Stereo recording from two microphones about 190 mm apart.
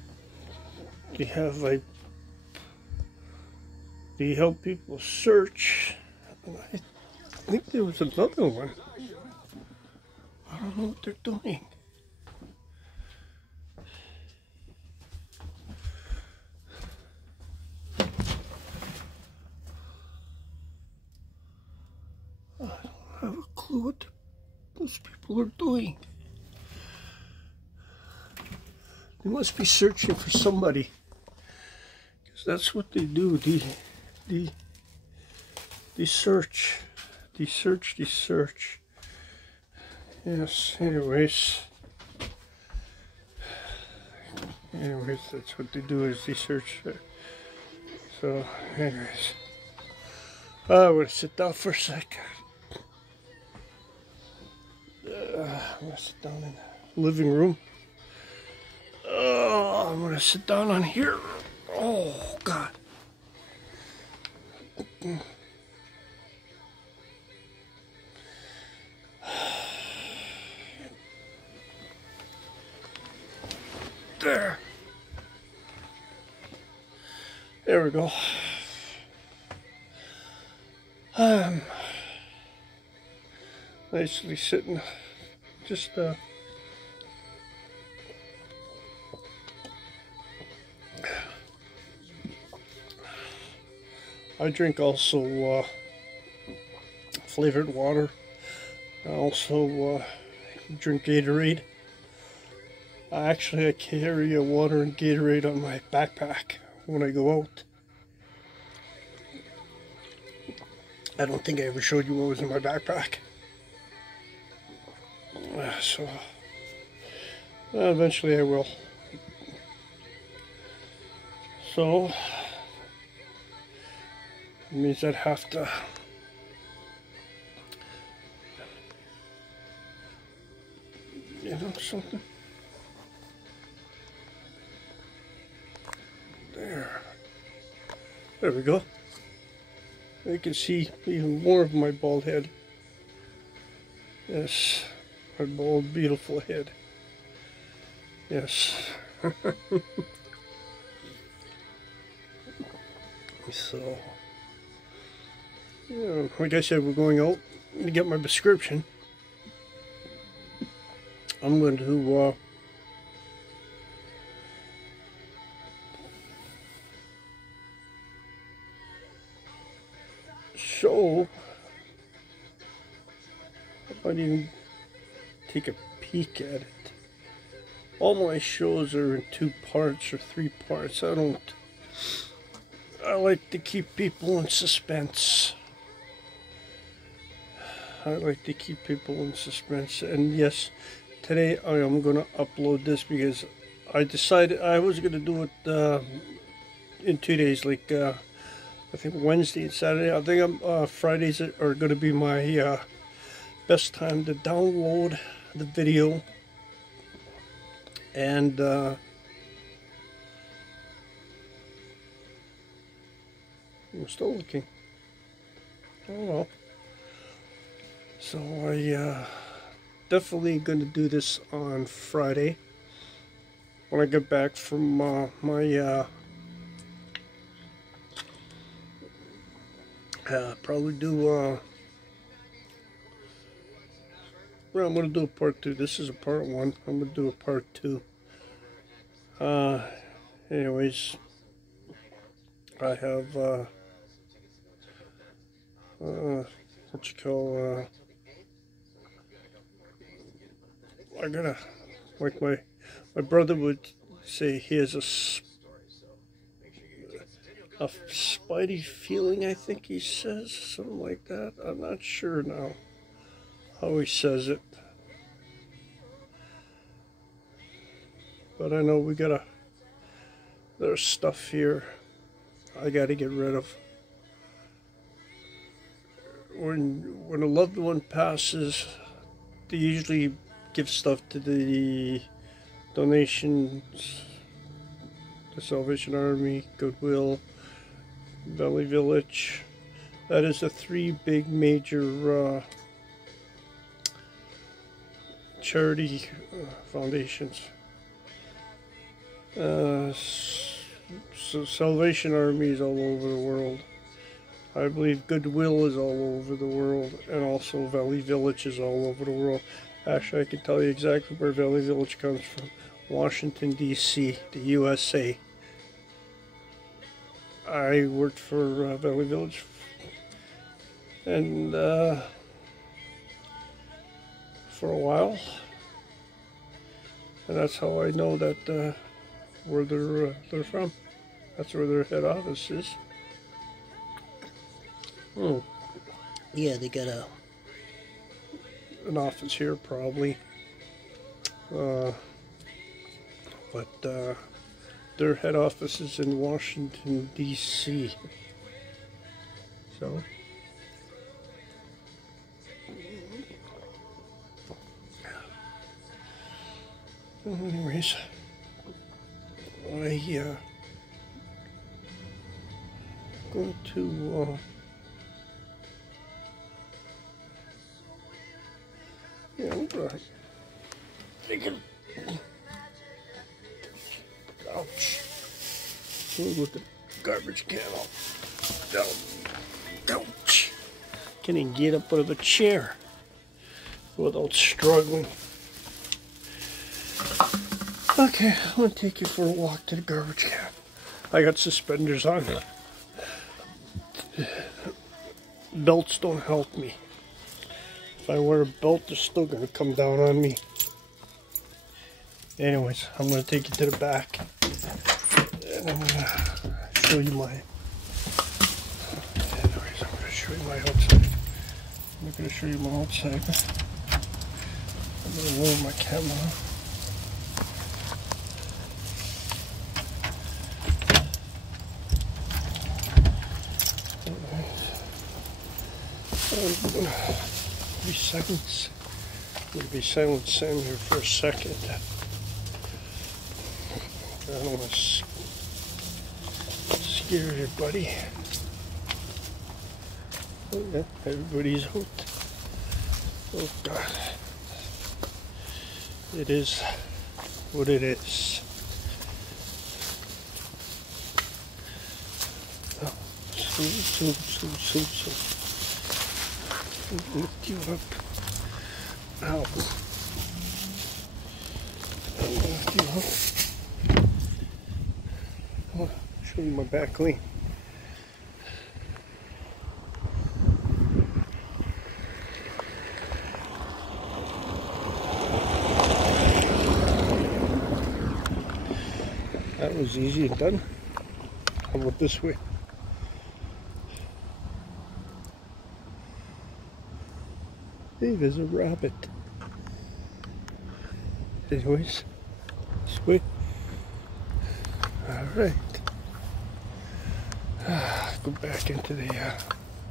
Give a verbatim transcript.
They have like, they help people search. I think there was another one. I don't know what they're doing. I don't have a clue what those people are doing. They must be searching for somebody, because that's what they do. They, they, they search, they search, they search. Yes, anyways. Anyways, that's what they do, is they search. So, anyways. I'm going to sit down for a second. Uh, I'm going to sit down in the living room. Oh, I'm going to sit down on here. Oh, God. There. There we go. Um, nicely sitting. Just, uh, I drink also uh, flavored water. I also uh, drink Gatorade. I actually I carry a water and Gatorade on my backpack when I go out. I don't think I ever showed you what was in my backpack. Uh, so uh, eventually I will. So it means I'd have to you know something. There. There we go. You can see even more of my bald head. Yes, my bald, beautiful head. Yes. So, yeah, like I said, we're going out to get my prescription. I'm going to, uh, show, I might even take a peek at it. All my shows are in two parts or three parts. I don't, I like to keep people in suspense. I like to keep people in suspense. And yes, today I am going to upload this because I decided I was going to do it uh, in two days, like uh, I think Wednesday and Saturday. I think I'm, uh, Fridays are going to be my uh, best time to download the video and uh, I'm still looking. I don't know. So I uh, definitely going to do this on Friday when I get back from uh, my uh, uh, probably do uh, well, I'm going to do a part two. This is a part one. I'm going to do a part two. Uh, anyways, I have uh, uh, what you call uh, I gotta, like my my brother would say, he has a a spidey feeling, I think he says, something like that. I'm not sure now how he says it. But I know we gotta, there's stuff here I gotta get rid of. When, when a loved one passes, they usually give stuff to the donations, the Salvation Army, Goodwill, Valley Village. That is the three big major uh, charity uh, foundations. Uh, so Salvation Army is all over the world. I believe Goodwill is all over the world, and also Valley Village is all over the world. Actually, I can tell you exactly where Valley Village comes from. Washington, D C, the U S A. I worked for uh, Valley Village, and uh, for a while, and that's how I know that uh, where they're uh, they're from. That's where their head office is. Oh, yeah, they got a an office here probably, uh, but uh, their head office is in Washington, D C So anyways, I uh, going to uh, yeah, right. I can, ouch. With the garbage can off. Ouch. Can't even get up out of a chair without struggling. Okay, I'm gonna take you for a walk to the garbage can. I got suspenders on. Belts don't help me. If I wear a belt, they're still gonna come down on me. Anyways, I'm gonna take you to the back and I'm gonna show you my. Anyways, I'm gonna show you my outside. I'm not gonna show you my outside. I'm gonna lower my camera. Be silence. I'm going to be silent Sam here for a second. I don't want to scare everybody. Oh yeah, everybody's hooked. Oh God. It is what it is. Oh, so, so, so, so, so. Lift you up. Ow. I'll lift you up. I'll show you my back clean. That was easy and done. How about this way? Hey, there's a rabbit. Anyways, this way. Alright. Go back into the uh,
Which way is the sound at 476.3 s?
40° right (ahead or behind).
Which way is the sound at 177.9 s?
10° left (ahead or behind).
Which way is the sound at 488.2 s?
50° left (ahead or behind).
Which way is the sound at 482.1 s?
45° left (ahead or behind).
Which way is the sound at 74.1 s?
Centre (ahead or behind).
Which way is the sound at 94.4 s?
Centre (ahead or behind).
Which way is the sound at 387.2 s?
10° right (ahead or behind).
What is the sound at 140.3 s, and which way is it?
Speech, centre (ahead or behind).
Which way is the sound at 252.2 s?
Centre (ahead or behind).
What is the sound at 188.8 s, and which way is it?
Speech, centre (ahead or behind).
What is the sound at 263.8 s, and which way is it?
A man's voice, centre (ahead or behind).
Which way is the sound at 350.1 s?
55° left (ahead or behind).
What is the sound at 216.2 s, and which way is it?
Speech, centre (ahead or behind).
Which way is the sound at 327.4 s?
Centre (ahead or behind).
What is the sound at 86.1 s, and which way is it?
Music, 60° left (ahead or behind).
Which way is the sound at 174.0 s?
10° left (ahead or behind).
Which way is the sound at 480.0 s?
15° right (ahead or behind).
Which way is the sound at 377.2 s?
20° right (ahead or behind).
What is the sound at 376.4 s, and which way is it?
Speech, 40° right (ahead or behind).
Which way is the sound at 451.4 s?
25° right (ahead or behind).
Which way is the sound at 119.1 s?
60° left (ahead or behind).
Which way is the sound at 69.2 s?
Centre (ahead or behind).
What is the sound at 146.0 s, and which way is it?
Speech, centre (ahead or behind).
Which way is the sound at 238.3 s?
55° left (ahead or behind).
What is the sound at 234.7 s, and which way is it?
Speech, centre (ahead or behind).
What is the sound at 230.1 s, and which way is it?
Speech, centre (ahead or behind).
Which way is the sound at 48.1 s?
10° left (ahead or behind).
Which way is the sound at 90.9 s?
5° right (ahead or behind).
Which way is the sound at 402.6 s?
5° left (ahead or behind).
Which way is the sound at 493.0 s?
35° right (ahead or behind).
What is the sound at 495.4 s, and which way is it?
Speech, 10° right (ahead or behind).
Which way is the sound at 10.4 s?
Centre (ahead or behind).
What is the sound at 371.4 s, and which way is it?
Speech, 20° right (ahead or behind).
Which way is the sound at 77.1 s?
Centre (ahead or behind).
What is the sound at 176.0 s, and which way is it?
Speech, 10° left (ahead or behind).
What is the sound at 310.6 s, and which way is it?
Speech, centre (ahead or behind).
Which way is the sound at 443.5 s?
5° right (ahead or behind).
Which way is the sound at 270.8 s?
Centre (ahead or behind).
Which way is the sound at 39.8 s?
15° left (ahead or behind).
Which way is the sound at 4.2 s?
10° right (ahead or behind).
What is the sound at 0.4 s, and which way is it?
Music, 10° right (ahead or behind).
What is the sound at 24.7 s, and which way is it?
Speech, 20° right (ahead or behind).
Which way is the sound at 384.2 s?
Centre (ahead or behind).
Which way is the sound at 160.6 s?
55° left (ahead or behind).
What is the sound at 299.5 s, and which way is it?
Speech, centre (ahead or behind).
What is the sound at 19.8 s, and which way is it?
Gasp, 15° right (ahead or behind).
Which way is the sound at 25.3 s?
5° right (ahead or behind).